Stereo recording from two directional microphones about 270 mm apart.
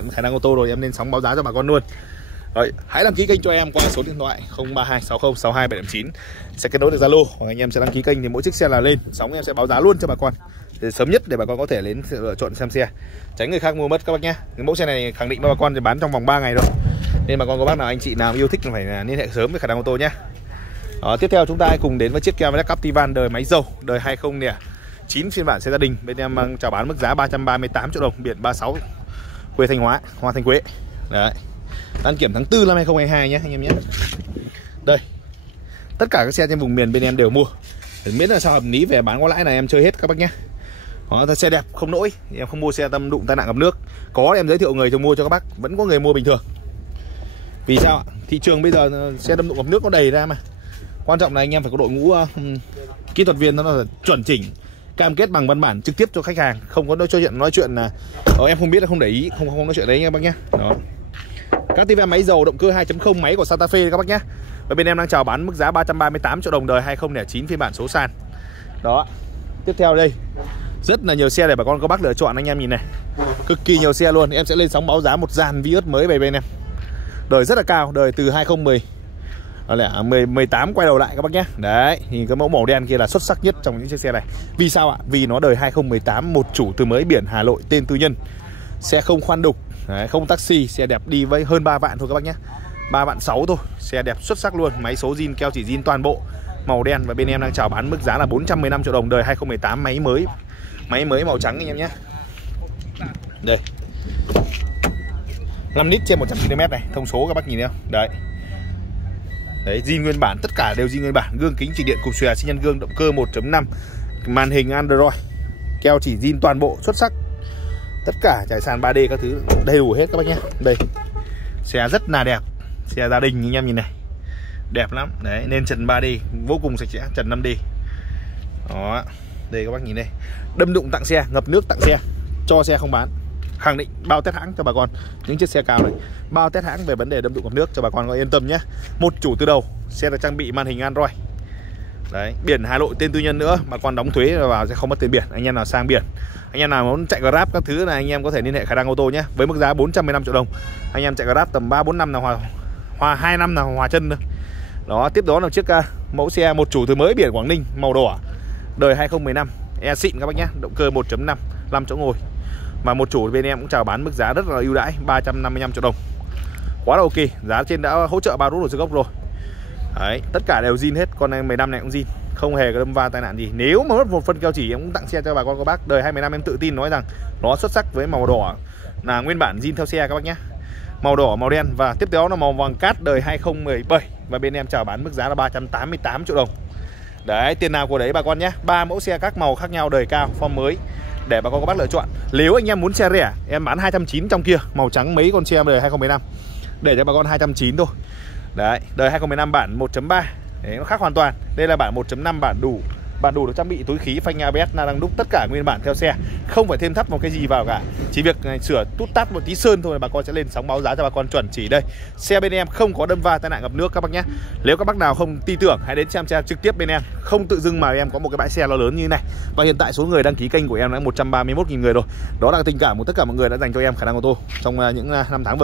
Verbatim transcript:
khả năng ô tô rồi, em nên sóng báo giá cho bà con luôn. Rồi, hãy đăng ký kênh cho em qua số điện thoại không ba hai sáu không sáu hai bảy năm chín, sẽ kết nối được Zalo, hoặc anh em sẽ đăng ký kênh thì mỗi chiếc xe là lên sóng em sẽ báo giá luôn cho bà con để sớm nhất để bà con có thể đến lựa chọn xem xe, tránh người khác mua mất các bác nhé. Cái mẫu xe này khẳng định với bà con thì bán trong vòng ba ngày rồi, nên bà con có bác nào anh chị nào yêu thích phải liên hệ sớm với khả năng ô tô nhé. Đó, tiếp theo chúng ta cùng đến với chiếc Cadillac Captivan đời máy dầu, đời hai không nè, chín phiên bản xe gia đình. Bên em đang chào bán mức giá ba trăm ba mươi tám triệu đồng, biển ba sáu, quê Thanh Hóa, Hoa Thanh Quế. Đấy, đăng kiểm tháng tư năm hai không hai hai nhé anh em nhé. Đây, tất cả các xe trên vùng miền bên em đều mua, miễn là sao hợp lý về bán có lãi là em chơi hết các bác nhé. Đó, xe đẹp không nỗi, em không mua xe tâm đụng tai nạn ngập nước. Có em giới thiệu người cho mua cho các bác, vẫn có người mua bình thường. Vì sao ạ? Thị trường bây giờ xe đâm đụng ngập nước nó đầy ra mà. Quan trọng là anh em phải có đội ngũ uh, kỹ thuật viên nó là chuẩn chỉnh, cam kết bằng văn bản trực tiếp cho khách hàng, không có nói chuyện nói chuyện là uh, em không biết là không để ý, không không nói chuyện đấy nha các bác nhé. Đó, Captivan máy dầu động cơ hai chấm không máy của Santa Fe các bác nhé. Và bên em đang chào bán mức giá ba trăm ba mươi tám triệu đồng, đời hai không không chín phiên bản số sàn. Đó, tiếp theo đây rất là nhiều xe để bà con có bác lựa chọn, anh em nhìn này, cực kỳ nhiều xe luôn. Em sẽ lên sóng báo giá một dàn Vios mới về bên em, đời rất là cao, đời từ hai không một không mười tám quay đầu lại các bác nhé. Đấy, thì cái mẫu màu đen kia là xuất sắc nhất trong những chiếc xe này. Vì sao ạ? Vì nó đời hai không một tám, một chủ từ mới, biển Hà Nội, tên tư nhân, xe không khoan đục. Đấy, không taxi, xe đẹp, đi với hơn ba vạn thôi các bác nhé, ba vạn sáu thôi, xe đẹp xuất sắc luôn, máy số zin, keo chỉ zin toàn bộ, màu đen. Và bên em đang chào bán mức giá là bốn trăm mười lăm triệu đồng, đời hai không một tám, máy mới, máy mới màu trắng anh em nhé. Đây, năm lít trên một trăm ki lô mét này, thông số các bác nhìn thấy không? Đấy, đấy, zin nguyên bản, tất cả đều zin nguyên bản, gương kính chỉ điện cục xòe, xi nhan gương, động cơ một chấm năm, màn hình Android, keo chỉ zin toàn bộ xuất sắc. Tất cả trải sàn ba D các thứ đầy đủ hết các bác nhé. Đây, xe rất là đẹp, xe gia đình anh em nhìn này, đẹp lắm. Đấy, nên trần ba D vô cùng sạch sẽ, trần năm D. Đó, đây các bác nhìn đây, đâm đụng tặng xe, ngập nước tặng xe, cho xe không bán, khẳng định bao test hãng cho bà con. Những chiếc xe cao này bao test hãng về vấn đề đâm đụng ngập nước cho bà con có yên tâm nhé. Một chủ từ đầu, xe được trang bị màn hình Android. Đấy, biển Hà Nội, tên tư nhân nữa, bà con đóng thuế vào sẽ không mất tiền biển. Anh em nào sang biển, anh em nào muốn chạy Grab các thứ này, anh em có thể liên hệ khả năng ô tô nhé, với mức giá bốn trăm mười lăm triệu đồng. Anh em chạy Grab tầm ba bốn năm là hòa hòa hai năm là hòa chân thôi. Đó, tiếp đó là chiếc uh, mẫu xe một chủ từ mới, biển Quảng Ninh, màu đỏ, đời hai không một năm, e xịn các bác nhé, động cơ một chấm năm, năm chỗ ngồi. Và một chủ bên em cũng chào bán mức giá rất là ưu đãi, ba trăm năm mươi lăm triệu đồng. Quá là ok, giá trên đã hỗ trợ bao đốt đồ sơ gốc rồi. Đấy, tất cả đều zin hết, con em mười lăm này cũng zin, không hề có đâm va tai nạn gì. Nếu mà mất một phân keo chỉ em cũng tặng xe cho bà con các bác. Đời hai mươi lăm em tự tin nói rằng nó xuất sắc với màu đỏ là nguyên bản zin theo xe các bác nhé. Màu đỏ, màu đen và tiếp theo là màu vàng cát, đời hai không một bảy. Và bên em chào bán mức giá là ba trăm tám mươi tám triệu đồng. Đấy, tiền nào của đấy bà con nhé. Ba mẫu xe các màu khác nhau, đời cao, form mới để bà con các bác lựa chọn. Nếu anh em muốn xe rẻ, em bán hai trăm chín mươi trong kia, màu trắng mấy con xe đời hai không một năm, để cho bà con hai trăm chín mươi thôi. Đấy, đời hai không một năm bản một chấm ba. Đấy, nó khác hoàn toàn. Đây là bản một chấm năm bản đủ. Bản đủ được trang bị túi khí, phanh a bê ét, la răng đúc, tất cả nguyên bản theo xe, không phải thêm thắt một cái gì vào cả. Chỉ việc sửa tút tát một tí sơn thôi là bà con sẽ lên sóng báo giá cho bà con chuẩn chỉ. Đây, xe bên em không có đâm va tai nạn ngập nước các bác nhé. Nếu các bác nào không tin tưởng, hãy đến xem xe trực tiếp bên em. Không tự dưng mà em có một cái bãi xe nó lớn như thế này. Và hiện tại số người đăng ký kênh của em đã một trăm ba mươi mốt nghìn người rồi. Đó là tình cảm của tất cả mọi người đã dành cho em khả năng ô tô trong những năm tháng vừa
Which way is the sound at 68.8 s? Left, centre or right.
Centre.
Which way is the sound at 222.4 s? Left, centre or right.
Centre.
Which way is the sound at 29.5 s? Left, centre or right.
Centre.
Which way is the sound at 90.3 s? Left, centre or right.
Centre.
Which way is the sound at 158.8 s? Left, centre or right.
Centre.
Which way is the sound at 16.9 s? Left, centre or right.
Centre.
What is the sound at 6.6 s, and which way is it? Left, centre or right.
Speech, centre.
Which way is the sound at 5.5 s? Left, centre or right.
Centre.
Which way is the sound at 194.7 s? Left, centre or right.
Centre.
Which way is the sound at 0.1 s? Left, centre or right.
Centre.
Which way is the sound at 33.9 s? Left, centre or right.
Centre.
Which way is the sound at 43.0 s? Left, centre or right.
Centre.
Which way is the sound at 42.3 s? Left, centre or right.
Centre.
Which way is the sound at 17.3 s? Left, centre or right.
Centre.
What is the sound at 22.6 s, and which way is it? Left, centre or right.
Speech, centre.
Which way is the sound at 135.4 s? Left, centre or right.
Centre.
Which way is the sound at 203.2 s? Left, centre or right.
Centre.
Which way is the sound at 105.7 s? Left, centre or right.
Left.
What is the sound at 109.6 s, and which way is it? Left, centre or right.
Speech, centre.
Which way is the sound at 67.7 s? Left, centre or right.
Centre.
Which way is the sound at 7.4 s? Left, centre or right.
Left.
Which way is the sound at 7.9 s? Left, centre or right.
Centre.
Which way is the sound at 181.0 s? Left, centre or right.
Centre.